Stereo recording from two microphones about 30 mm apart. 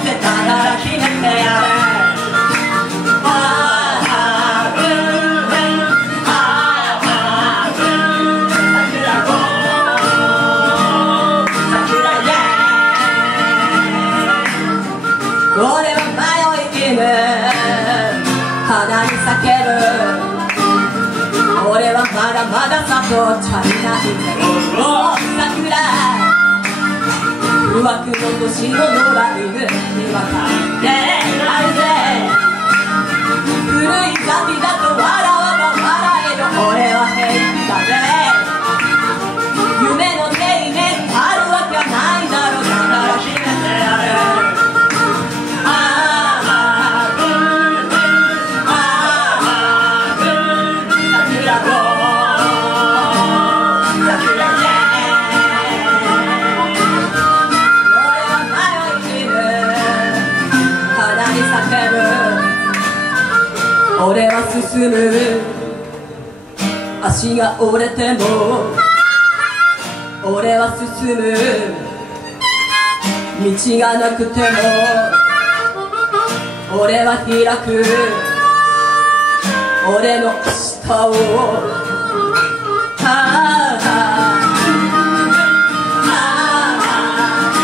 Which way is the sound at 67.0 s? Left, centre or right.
Centre.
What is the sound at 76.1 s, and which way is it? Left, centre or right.
Music, centre.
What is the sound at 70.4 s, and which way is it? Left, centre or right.
Speech, centre.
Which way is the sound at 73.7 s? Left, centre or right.
Centre.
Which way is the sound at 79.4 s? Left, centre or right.
Centre.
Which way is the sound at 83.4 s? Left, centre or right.
Centre.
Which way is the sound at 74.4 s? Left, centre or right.
Centre.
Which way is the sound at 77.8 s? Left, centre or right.
Centre.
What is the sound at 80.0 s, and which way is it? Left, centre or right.
Speech, centre.